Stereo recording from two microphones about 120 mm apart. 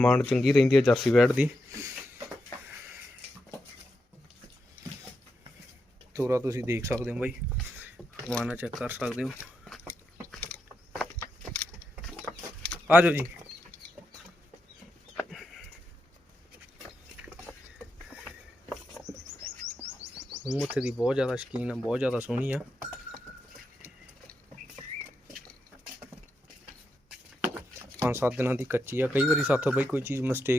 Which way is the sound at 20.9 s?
5° right (ahead or behind).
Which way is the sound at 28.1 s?
15° right (ahead or behind).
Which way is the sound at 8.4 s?
10° right (ahead or behind).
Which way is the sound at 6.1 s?
25° right (ahead or behind).